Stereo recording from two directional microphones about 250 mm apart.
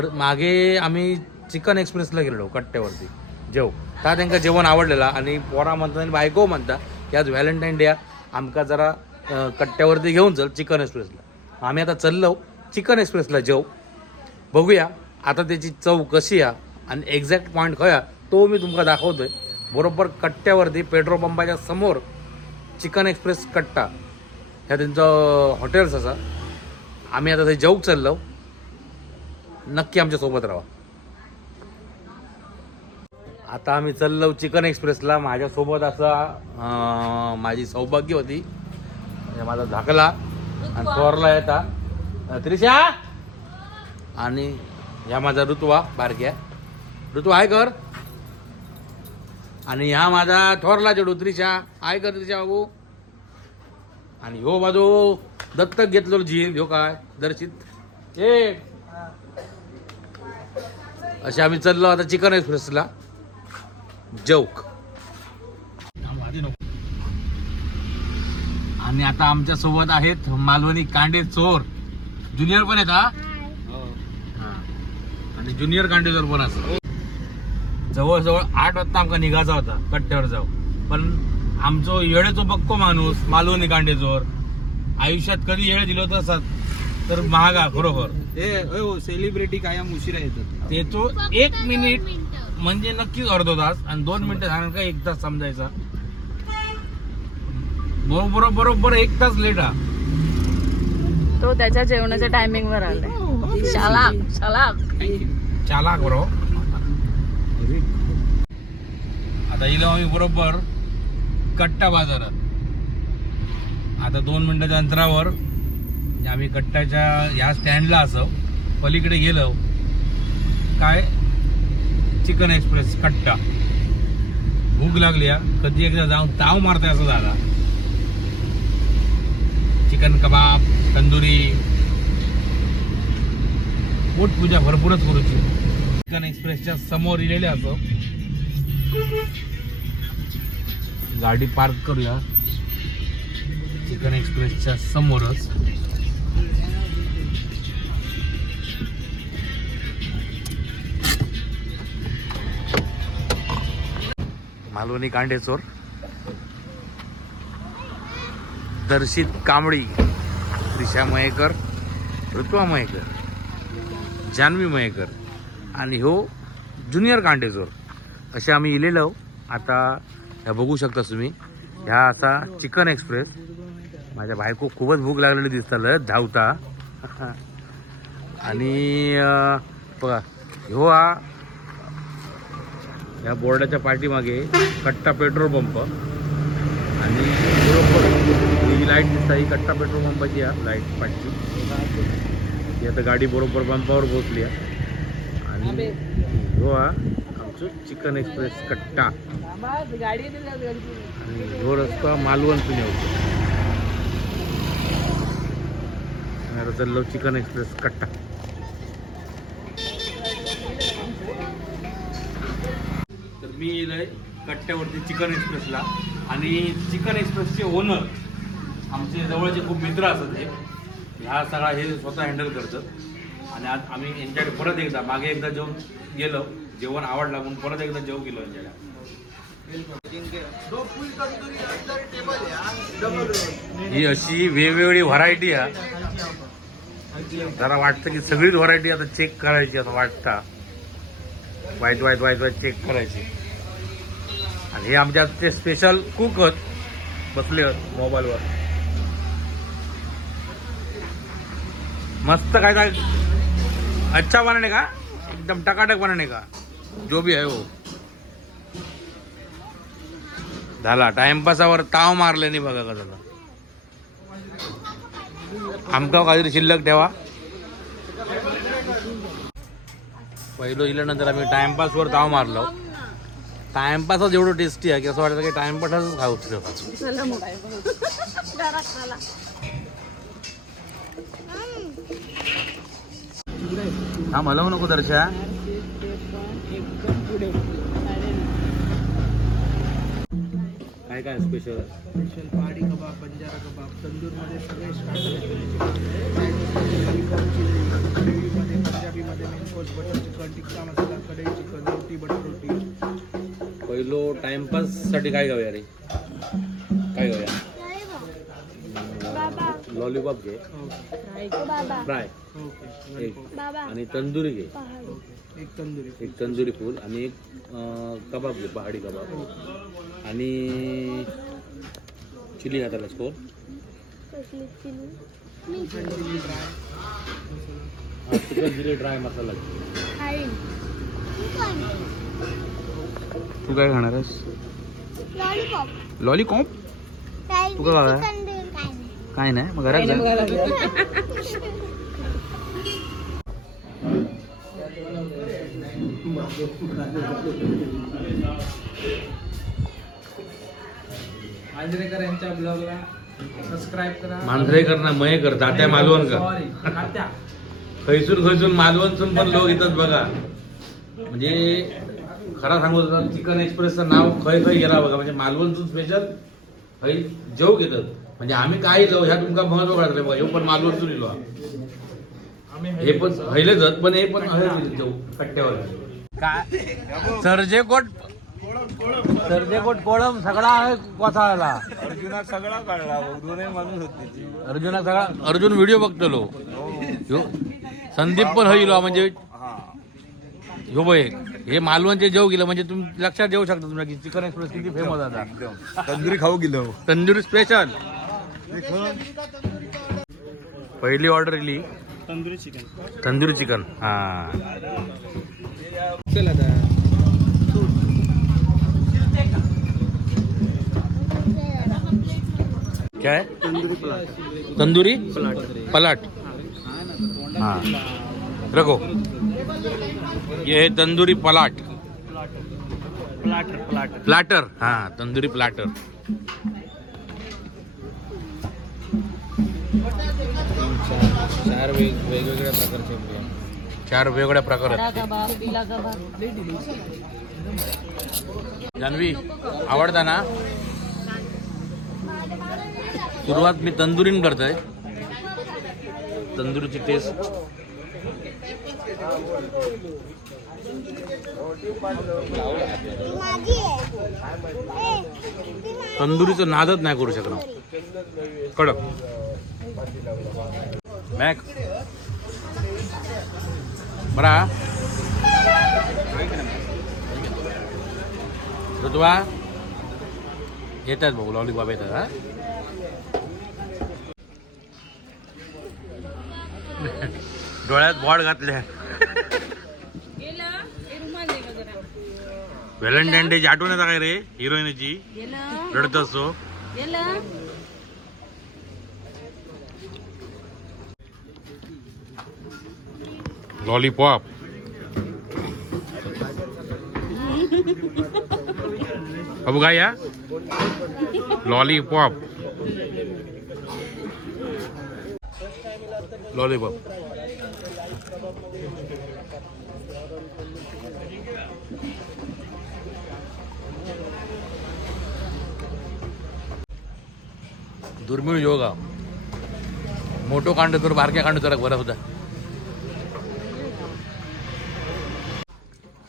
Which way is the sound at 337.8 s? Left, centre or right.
Centre.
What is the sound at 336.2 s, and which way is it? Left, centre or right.
A man's voice, centre.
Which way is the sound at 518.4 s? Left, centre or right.
Centre.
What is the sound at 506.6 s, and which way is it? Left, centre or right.
A man's voice, centre.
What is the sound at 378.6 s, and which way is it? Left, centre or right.
Speech, left.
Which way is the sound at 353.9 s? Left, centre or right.
Centre.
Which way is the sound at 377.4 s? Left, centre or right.
Centre.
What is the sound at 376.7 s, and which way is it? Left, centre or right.
A man's voice, left.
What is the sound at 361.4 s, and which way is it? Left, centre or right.
A man's voice, centre.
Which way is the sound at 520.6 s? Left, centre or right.
Centre.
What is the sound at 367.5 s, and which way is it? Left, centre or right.
A man's voice, centre.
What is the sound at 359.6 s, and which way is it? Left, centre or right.
A man's voice, centre.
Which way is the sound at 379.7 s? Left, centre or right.
Centre.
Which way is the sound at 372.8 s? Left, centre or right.
Centre.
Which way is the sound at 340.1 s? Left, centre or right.
Right.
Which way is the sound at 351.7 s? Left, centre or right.
Centre.